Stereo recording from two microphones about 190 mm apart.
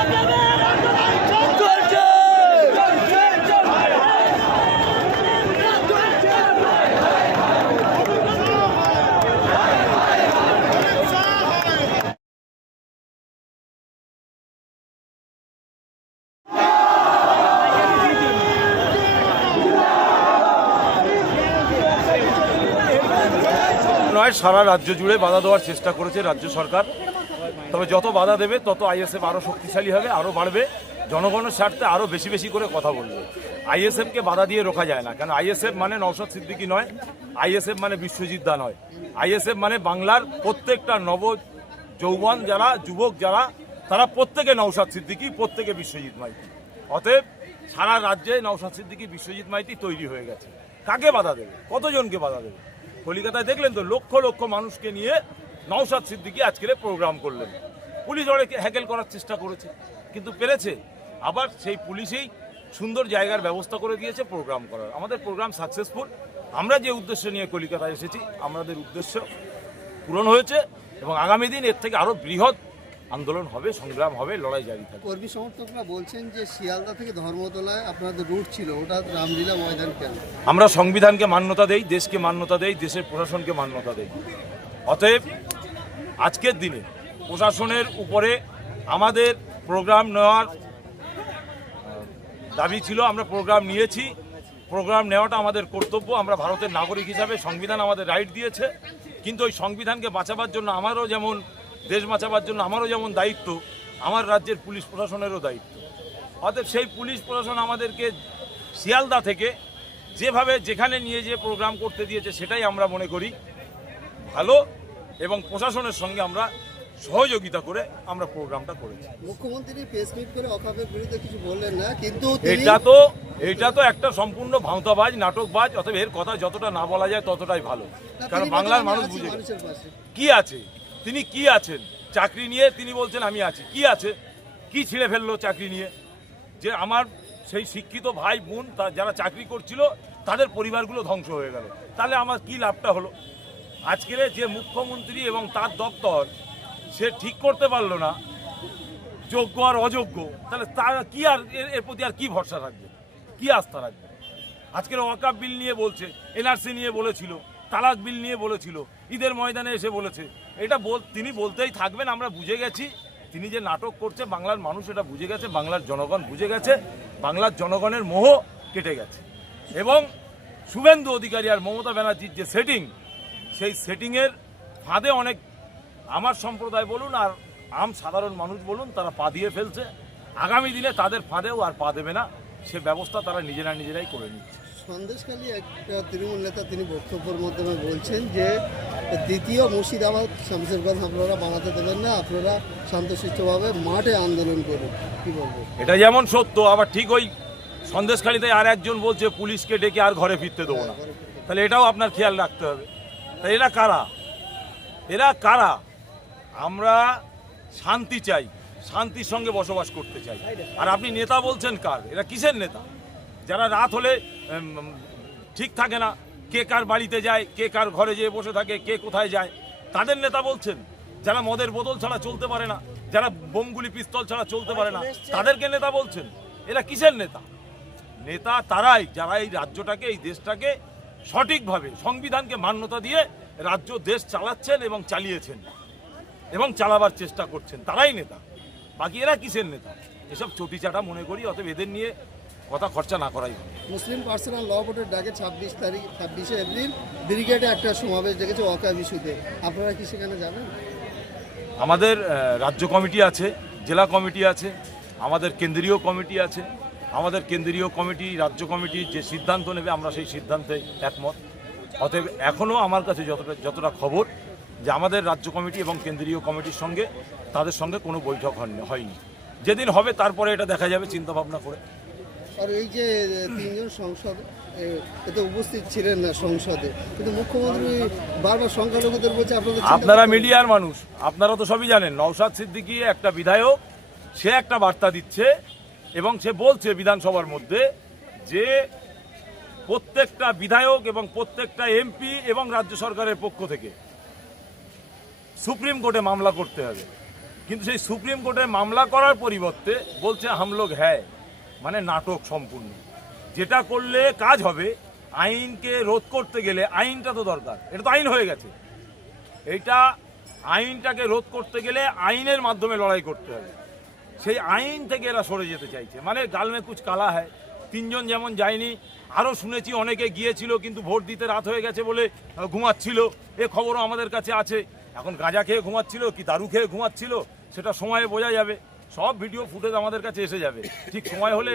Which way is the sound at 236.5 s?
5° right (ahead or behind).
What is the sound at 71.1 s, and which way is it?
A man's voice, 5° right (ahead or behind).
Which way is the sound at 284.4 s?
5° right (ahead or behind).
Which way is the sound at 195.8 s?
5° right (ahead or behind).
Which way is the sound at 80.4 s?
5° right (ahead or behind).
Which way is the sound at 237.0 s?
5° right (ahead or behind).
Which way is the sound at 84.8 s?
Centre (ahead or behind).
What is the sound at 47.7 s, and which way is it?
A man's voice, 5° right (ahead or behind).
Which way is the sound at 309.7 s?
10° right (ahead or behind).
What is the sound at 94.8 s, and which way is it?
Speech, 5° right (ahead or behind).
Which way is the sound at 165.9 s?
10° right (ahead or behind).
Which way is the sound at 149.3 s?
10° right (ahead or behind).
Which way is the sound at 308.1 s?
10° right (ahead or behind).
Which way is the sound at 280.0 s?
10° right (ahead or behind).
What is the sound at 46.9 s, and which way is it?
A man's voice, 10° right (ahead or behind).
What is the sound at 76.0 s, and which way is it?
Speech, 50° right (ahead or behind).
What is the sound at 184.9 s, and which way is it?
Speech, 40° right (ahead or behind).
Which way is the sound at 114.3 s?
Centre (ahead or behind).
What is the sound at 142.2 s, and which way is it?
A man's voice, 10° right (ahead or behind).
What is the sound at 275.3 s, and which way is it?
Speech, 45° right (ahead or behind).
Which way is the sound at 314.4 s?
10° right (ahead or behind).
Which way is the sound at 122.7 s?
5° right (ahead or behind).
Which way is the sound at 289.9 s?
10° right (ahead or behind).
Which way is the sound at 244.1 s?
40° right (ahead or behind).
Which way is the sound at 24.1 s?
5° right (ahead or behind).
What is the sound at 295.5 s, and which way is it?
A man's voice, 10° right (ahead or behind).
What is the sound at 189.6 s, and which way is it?
Speech, 45° right (ahead or behind).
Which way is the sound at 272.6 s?
40° right (ahead or behind).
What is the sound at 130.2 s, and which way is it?
A man's voice, centre (ahead or behind).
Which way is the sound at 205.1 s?
5° right (ahead or behind).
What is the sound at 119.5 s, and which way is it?
Speech, 40° right (ahead or behind).